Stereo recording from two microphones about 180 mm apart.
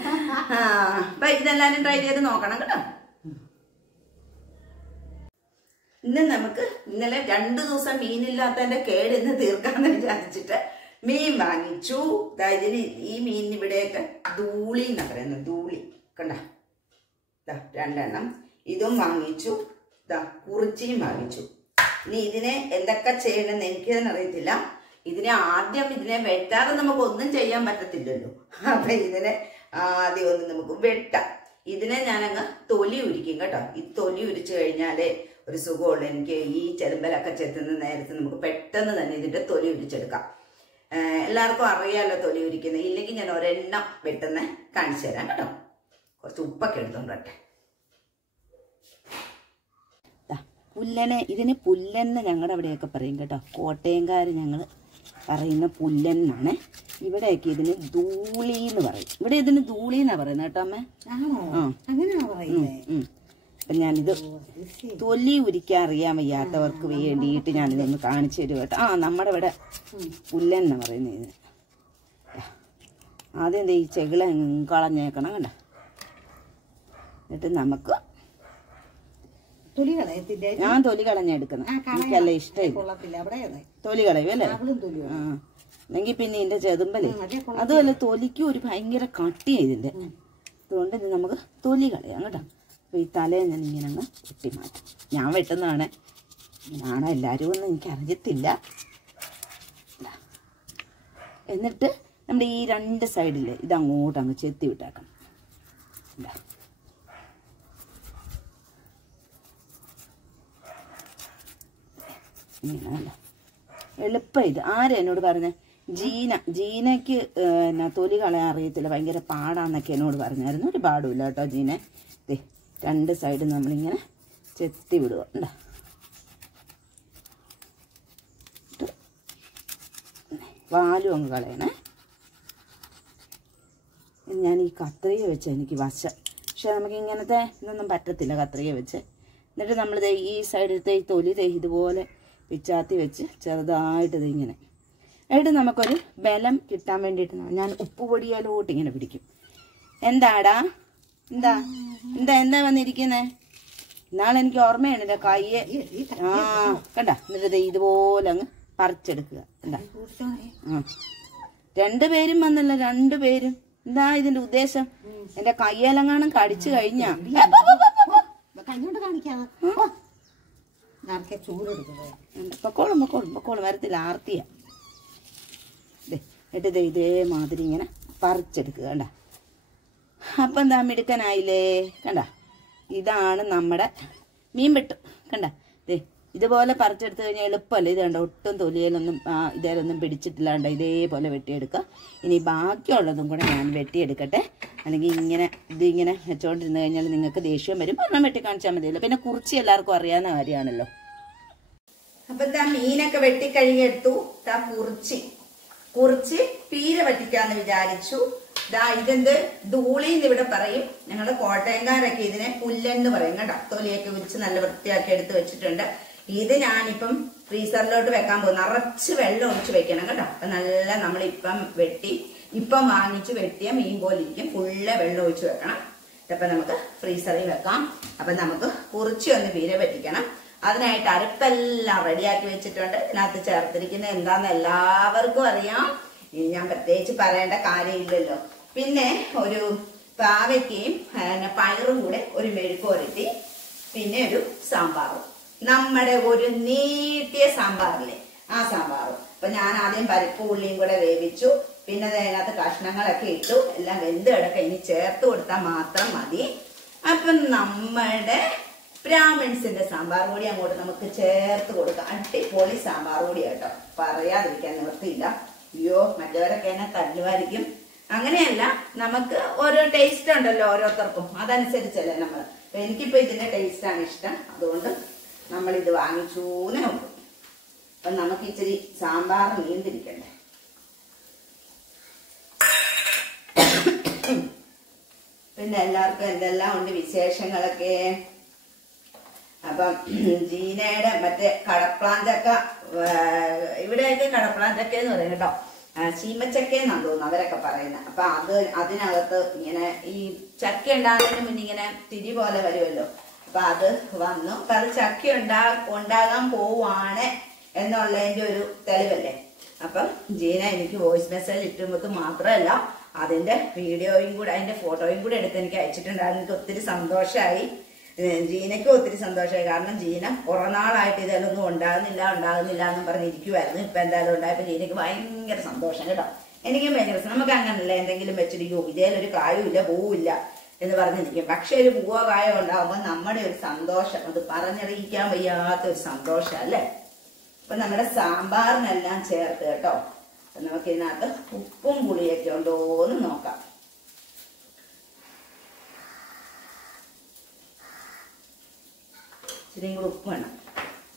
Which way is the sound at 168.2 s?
40° right (ahead or behind).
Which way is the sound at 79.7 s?
55° right (ahead or behind).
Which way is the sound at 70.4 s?
35° right (ahead or behind).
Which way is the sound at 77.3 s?
30° right (ahead or behind).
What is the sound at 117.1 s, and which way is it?
Speech, 35° right (ahead or behind).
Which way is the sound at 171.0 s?
40° right (ahead or behind).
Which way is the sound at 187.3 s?
35° right (ahead or behind).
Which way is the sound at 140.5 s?
35° right (ahead or behind).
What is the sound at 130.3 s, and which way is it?
Speech, 30° right (ahead or behind).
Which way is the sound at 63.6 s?
30° right (ahead or behind).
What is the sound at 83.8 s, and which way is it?
Speech, 30° right (ahead or behind).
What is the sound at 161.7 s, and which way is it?
Speech, 35° right (ahead or behind).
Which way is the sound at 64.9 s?
30° right (ahead or behind).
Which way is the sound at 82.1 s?
35° right (ahead or behind).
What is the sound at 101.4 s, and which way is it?
A woman's voice, 25° right (ahead or behind).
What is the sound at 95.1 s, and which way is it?
Speech, 30° right (ahead or behind).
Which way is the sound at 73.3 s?
30° right (ahead or behind).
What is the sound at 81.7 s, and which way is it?
Speech, 50° right (ahead or behind).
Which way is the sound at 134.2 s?
25° right (ahead or behind).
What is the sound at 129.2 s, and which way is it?
Rub, 5° left (ahead or behind).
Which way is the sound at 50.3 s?
35° right (ahead or behind).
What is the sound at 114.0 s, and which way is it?
A woman's voice, 25° right (ahead or behind).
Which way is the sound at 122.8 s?
30° right (ahead or behind).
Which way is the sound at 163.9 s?
35° right (ahead or behind).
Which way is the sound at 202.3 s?
Centre (ahead or behind).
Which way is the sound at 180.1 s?
35° right (ahead or behind).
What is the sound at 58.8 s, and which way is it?
Speech, 30° right (ahead or behind).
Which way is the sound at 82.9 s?
50° right (ahead or behind).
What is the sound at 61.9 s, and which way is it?
Speech, 50° right (ahead or behind).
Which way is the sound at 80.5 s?
30° right (ahead or behind).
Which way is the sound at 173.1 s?
35° right (ahead or behind).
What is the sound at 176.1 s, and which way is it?
Speech, 35° right (ahead or behind).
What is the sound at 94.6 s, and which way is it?
Speech, centre (ahead or behind).